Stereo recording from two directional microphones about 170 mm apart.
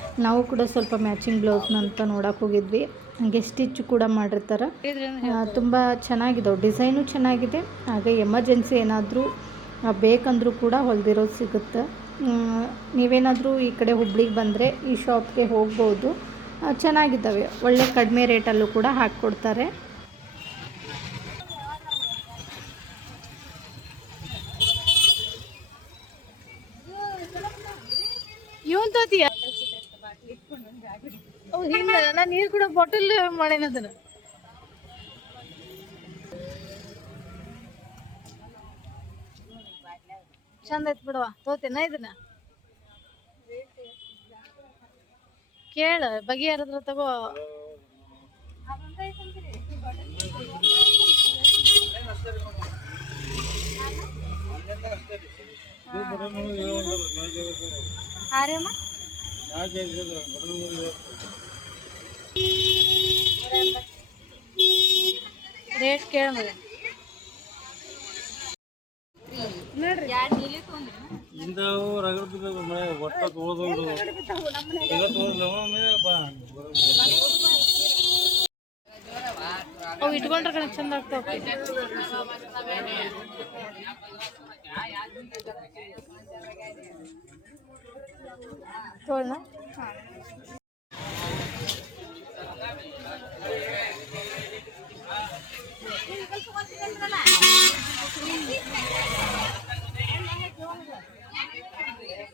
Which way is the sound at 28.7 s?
5° left (ahead or behind).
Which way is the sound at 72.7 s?
30° right (ahead or behind).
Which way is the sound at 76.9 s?
40° left (ahead or behind).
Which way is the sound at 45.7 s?
Centre (ahead or behind).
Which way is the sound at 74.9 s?
65° right (ahead or behind).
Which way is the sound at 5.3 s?
10° right (ahead or behind).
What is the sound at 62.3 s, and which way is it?
Music, 50° right (ahead or behind).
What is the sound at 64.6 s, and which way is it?
Car alarm, 55° right (ahead or behind).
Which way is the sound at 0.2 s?
10° right (ahead or behind).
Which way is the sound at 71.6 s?
15° right (ahead or behind).